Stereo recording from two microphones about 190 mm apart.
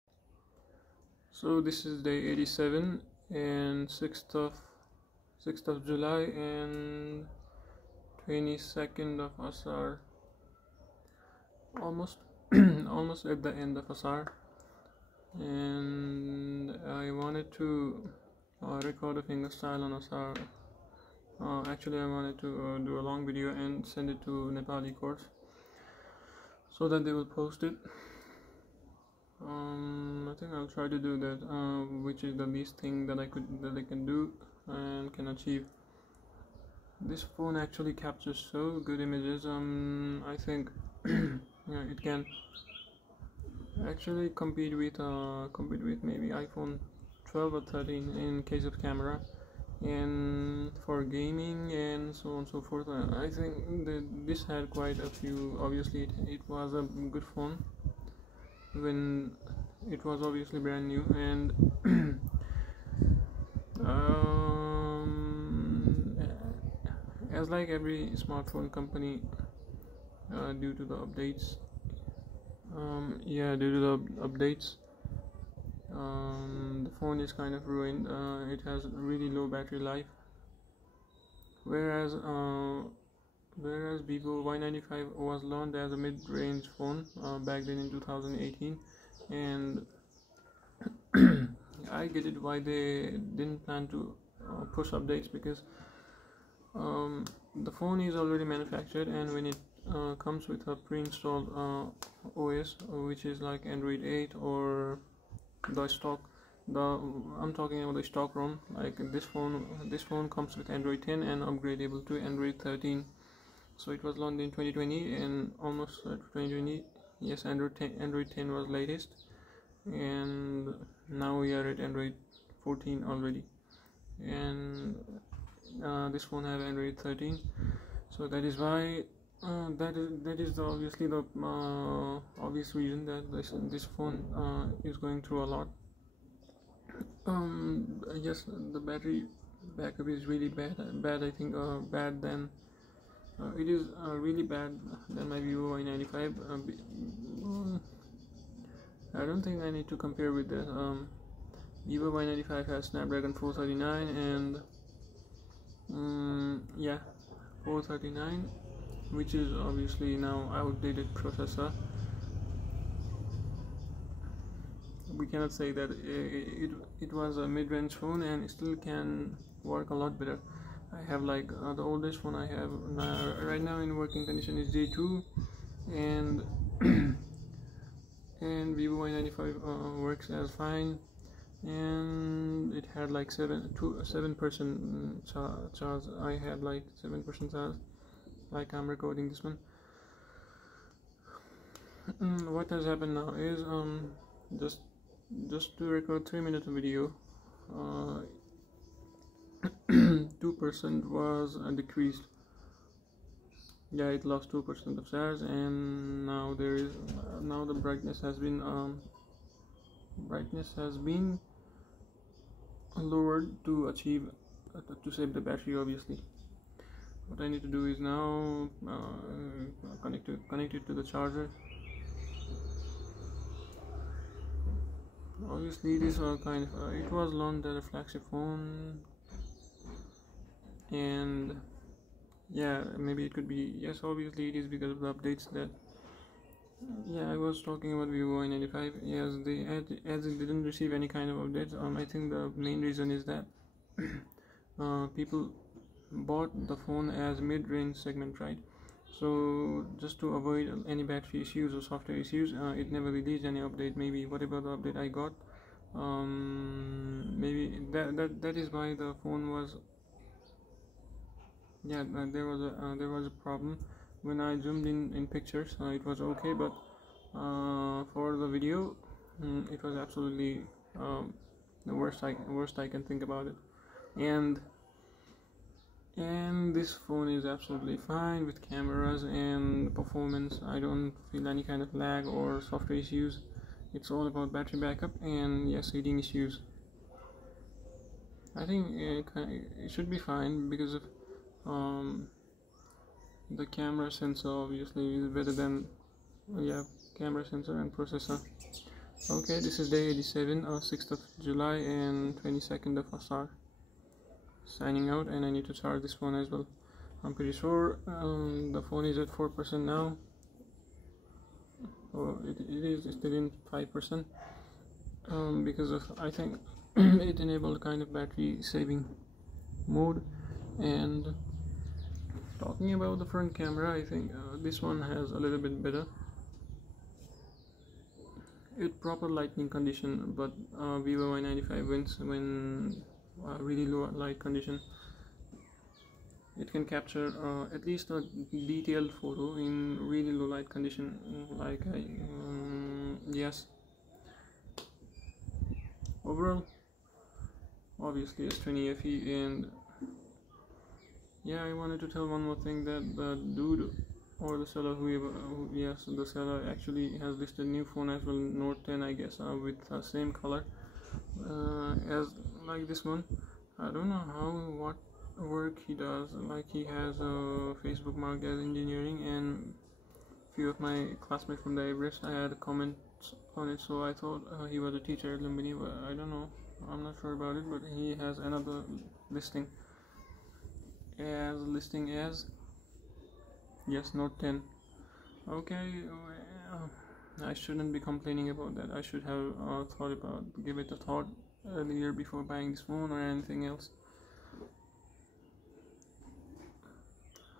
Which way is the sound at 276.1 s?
10° right (ahead or behind).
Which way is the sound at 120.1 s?
5° right (ahead or behind).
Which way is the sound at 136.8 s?
Centre (ahead or behind).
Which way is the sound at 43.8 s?
Centre (ahead or behind).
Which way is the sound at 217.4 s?
Centre (ahead or behind).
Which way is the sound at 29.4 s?
5° right (ahead or behind).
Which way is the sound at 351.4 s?
10° right (ahead or behind).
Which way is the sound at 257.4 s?
Centre (ahead or behind).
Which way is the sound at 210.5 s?
15° right (ahead or behind).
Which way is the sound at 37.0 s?
5° right (ahead or behind).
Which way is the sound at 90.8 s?
5° right (ahead or behind).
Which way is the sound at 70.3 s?
5° right (ahead or behind).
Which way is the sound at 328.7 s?
5° right (ahead or behind).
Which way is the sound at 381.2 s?
5° right (ahead or behind).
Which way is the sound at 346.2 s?
5° right (ahead or behind).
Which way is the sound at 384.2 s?
5° right (ahead or behind).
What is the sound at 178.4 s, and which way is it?
Speech, centre (ahead or behind).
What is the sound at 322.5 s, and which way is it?
Speech, 5° right (ahead or behind).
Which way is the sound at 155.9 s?
5° right (ahead or behind).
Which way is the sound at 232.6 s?
5° right (ahead or behind).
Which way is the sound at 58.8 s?
5° right (ahead or behind).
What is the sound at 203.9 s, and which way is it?
Speech, 5° right (ahead or behind).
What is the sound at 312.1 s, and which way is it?
Speech, 10° right (ahead or behind).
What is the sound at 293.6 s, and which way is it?
Speech, centre (ahead or behind).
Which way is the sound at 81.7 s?
5° right (ahead or behind).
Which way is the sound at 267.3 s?
10° right (ahead or behind).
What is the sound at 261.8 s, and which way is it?
Speech, 5° right (ahead or behind).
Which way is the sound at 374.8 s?
10° right (ahead or behind).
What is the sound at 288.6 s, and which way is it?
Speech, centre (ahead or behind).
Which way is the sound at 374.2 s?
10° right (ahead or behind).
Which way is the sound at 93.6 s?
5° right (ahead or behind).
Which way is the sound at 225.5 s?
Centre (ahead or behind).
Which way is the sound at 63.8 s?
Centre (ahead or behind).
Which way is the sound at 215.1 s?
10° right (ahead or behind).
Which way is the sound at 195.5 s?
5° right (ahead or behind).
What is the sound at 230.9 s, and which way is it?
Speech, 5° right (ahead or behind).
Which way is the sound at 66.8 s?
Centre (ahead or behind).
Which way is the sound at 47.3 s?
5° right (ahead or behind).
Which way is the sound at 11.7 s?
Centre (ahead or behind).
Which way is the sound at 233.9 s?
Centre (ahead or behind).